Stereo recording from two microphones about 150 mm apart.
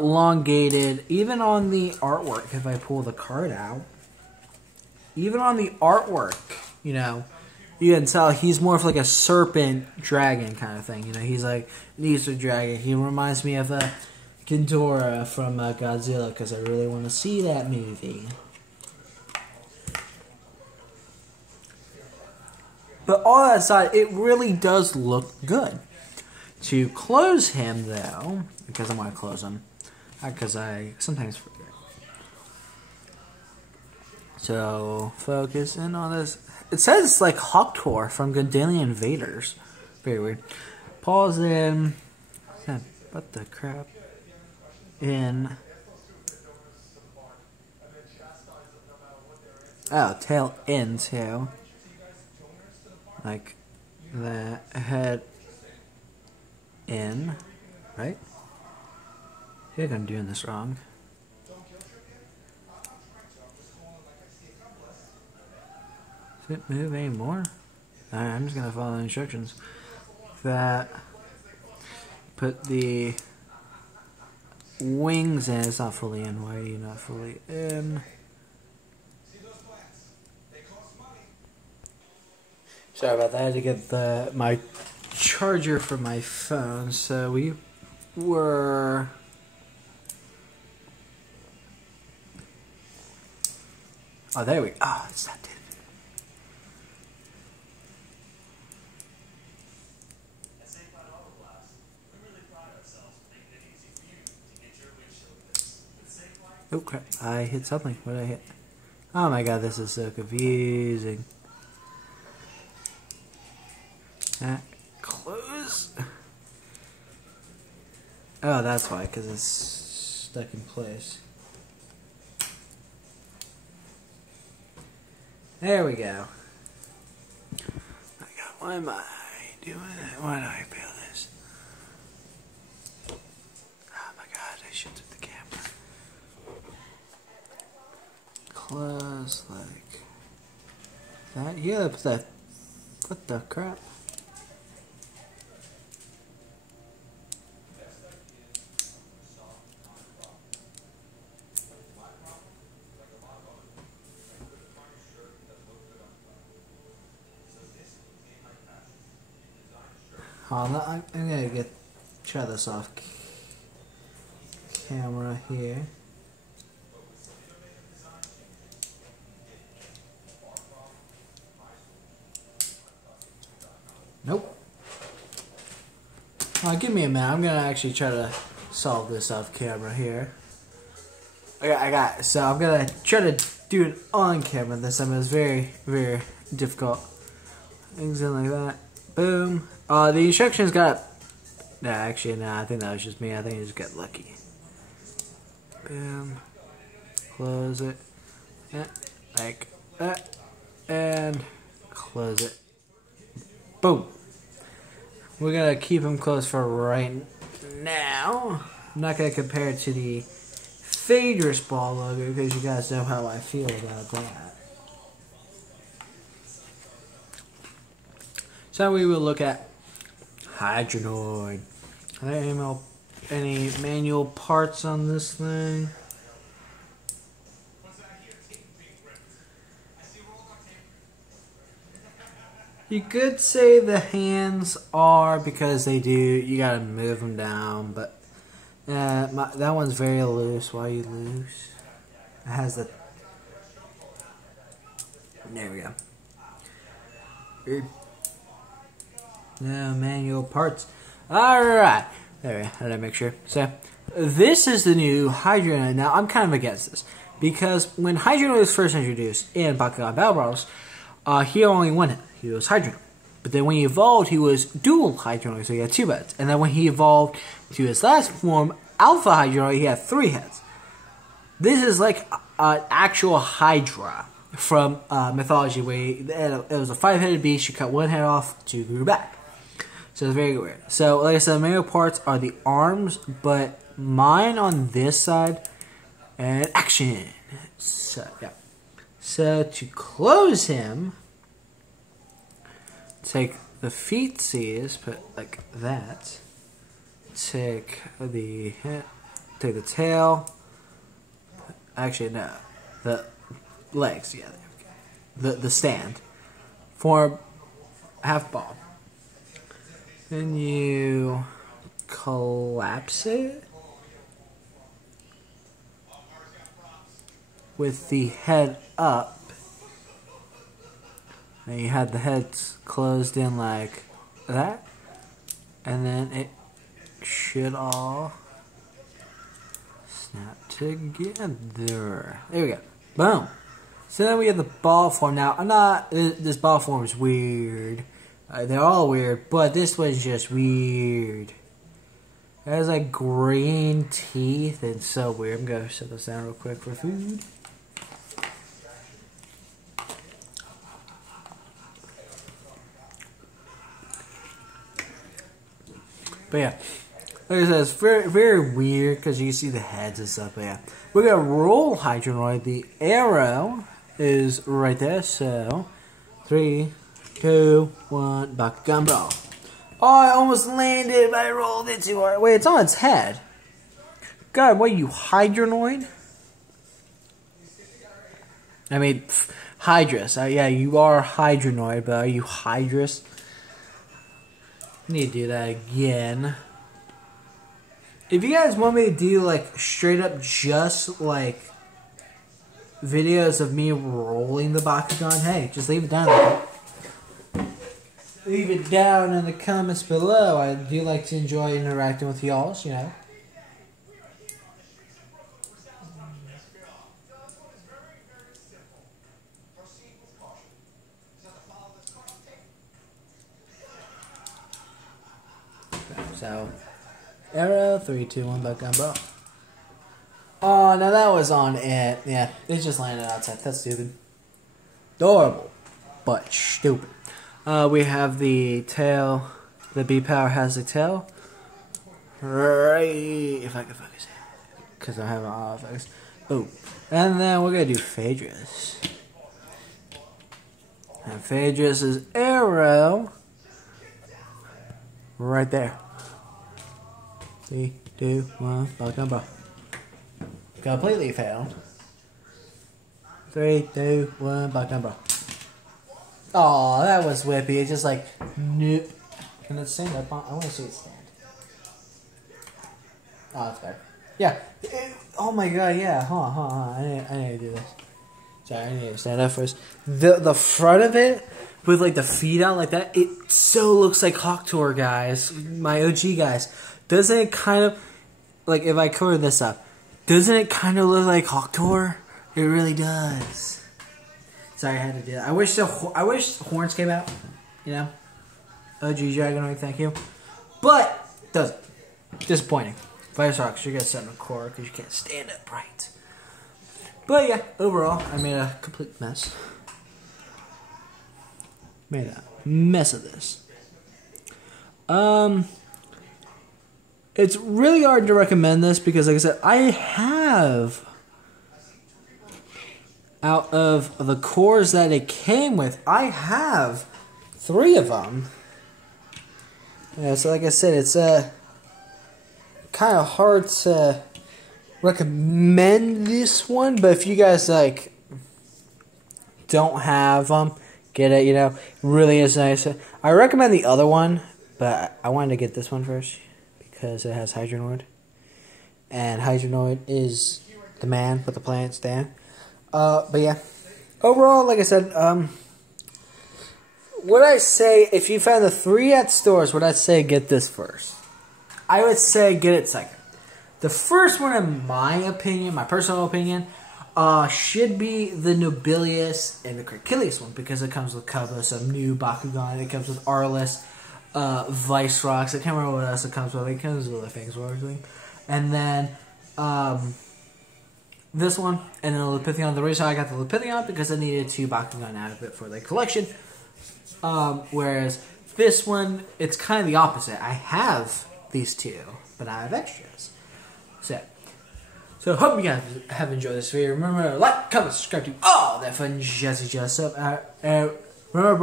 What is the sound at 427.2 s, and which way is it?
Speech, 5° right (ahead or behind).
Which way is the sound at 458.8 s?
70° right (ahead or behind).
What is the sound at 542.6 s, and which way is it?
Speech, 30° right (ahead or behind).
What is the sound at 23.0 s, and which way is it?
Speech, 20° right (ahead or behind).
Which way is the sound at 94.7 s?
15° right (ahead or behind).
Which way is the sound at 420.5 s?
20° right (ahead or behind).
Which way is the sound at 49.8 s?
20° right (ahead or behind).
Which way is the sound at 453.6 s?
20° right (ahead or behind).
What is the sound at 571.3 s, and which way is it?
Speech, 15° right (ahead or behind).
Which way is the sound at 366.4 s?
25° right (ahead or behind).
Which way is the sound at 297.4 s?
5° right (ahead or behind).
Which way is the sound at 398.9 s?
30° right (ahead or behind).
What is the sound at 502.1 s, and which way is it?
Speech, 50° right (ahead or behind).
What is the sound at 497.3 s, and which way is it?
Speech, 15° right (ahead or behind).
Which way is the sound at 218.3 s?
10° right (ahead or behind).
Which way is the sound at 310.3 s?
Centre (ahead or behind).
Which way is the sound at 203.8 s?
20° right (ahead or behind).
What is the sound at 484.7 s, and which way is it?
Speech, 15° right (ahead or behind).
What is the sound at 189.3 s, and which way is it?
Speech, 15° right (ahead or behind).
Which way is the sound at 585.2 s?
15° right (ahead or behind).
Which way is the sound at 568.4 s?
20° right (ahead or behind).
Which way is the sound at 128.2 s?
15° right (ahead or behind).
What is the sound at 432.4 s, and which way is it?
Speech, 5° right (ahead or behind).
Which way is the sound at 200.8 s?
15° right (ahead or behind).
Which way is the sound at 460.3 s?
30° right (ahead or behind).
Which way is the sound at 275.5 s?
5° right (ahead or behind).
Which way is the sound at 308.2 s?
15° right (ahead or behind).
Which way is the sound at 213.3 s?
40° right (ahead or behind).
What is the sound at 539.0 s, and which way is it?
Speech, 15° right (ahead or behind).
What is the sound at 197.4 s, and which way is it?
Speech, 15° right (ahead or behind).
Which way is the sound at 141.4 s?
25° right (ahead or behind).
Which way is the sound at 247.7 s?
15° right (ahead or behind).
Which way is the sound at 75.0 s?
10° right (ahead or behind).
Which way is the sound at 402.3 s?
25° right (ahead or behind).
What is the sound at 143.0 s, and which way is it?
Speech, 30° right (ahead or behind).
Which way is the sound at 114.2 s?
15° right (ahead or behind).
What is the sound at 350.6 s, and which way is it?
Biting, 35° right (ahead or behind).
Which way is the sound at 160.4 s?
25° right (ahead or behind).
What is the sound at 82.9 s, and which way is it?
Speech, 10° left (ahead or behind).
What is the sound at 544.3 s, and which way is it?
Speech, 15° right (ahead or behind).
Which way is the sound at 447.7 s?
30° right (ahead or behind).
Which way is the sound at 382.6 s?
20° left (ahead or behind).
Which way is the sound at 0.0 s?
10° right (ahead or behind).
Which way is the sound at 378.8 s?
10° right (ahead or behind).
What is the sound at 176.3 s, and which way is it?
Speech, 35° right (ahead or behind).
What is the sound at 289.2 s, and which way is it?
Speech, centre (ahead or behind).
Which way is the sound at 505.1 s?
45° right (ahead or behind).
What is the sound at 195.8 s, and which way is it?
Speech, 15° right (ahead or behind).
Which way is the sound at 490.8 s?
25° right (ahead or behind).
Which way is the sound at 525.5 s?
5° right (ahead or behind).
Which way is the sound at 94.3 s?
15° right (ahead or behind).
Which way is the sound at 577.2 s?
20° right (ahead or behind).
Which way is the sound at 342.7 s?
20° right (ahead or behind).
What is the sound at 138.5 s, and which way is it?
Speech, 25° right (ahead or behind).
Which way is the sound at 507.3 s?
50° right (ahead or behind).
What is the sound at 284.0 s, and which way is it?
Speech, 15° right (ahead or behind).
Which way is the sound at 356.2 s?
10° right (ahead or behind).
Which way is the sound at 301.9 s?
15° right (ahead or behind).